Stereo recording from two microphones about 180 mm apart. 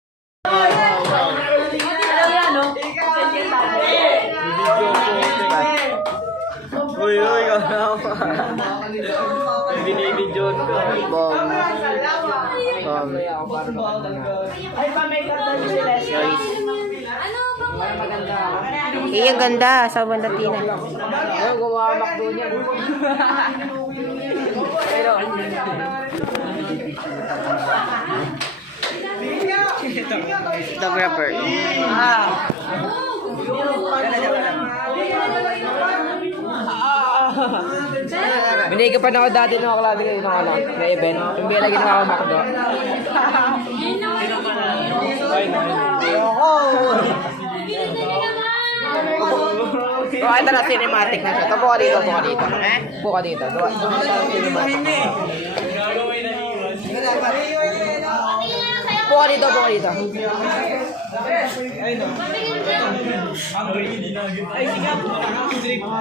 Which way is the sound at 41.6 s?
15° left (ahead or behind).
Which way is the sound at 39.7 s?
30° left (ahead or behind).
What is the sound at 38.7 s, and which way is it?
A man's voice, 65° left (ahead or behind).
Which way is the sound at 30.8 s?
10° left (ahead or behind).